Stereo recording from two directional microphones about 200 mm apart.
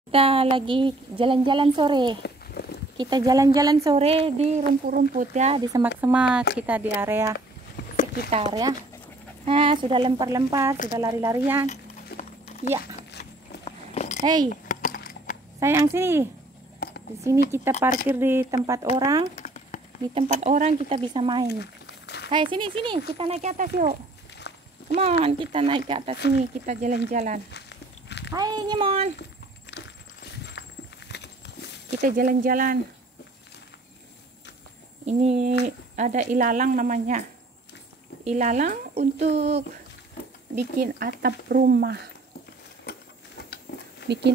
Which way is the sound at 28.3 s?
20° right (ahead or behind).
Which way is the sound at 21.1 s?
25° right (ahead or behind).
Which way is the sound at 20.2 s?
35° right (ahead or behind).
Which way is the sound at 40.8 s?
50° right (ahead or behind).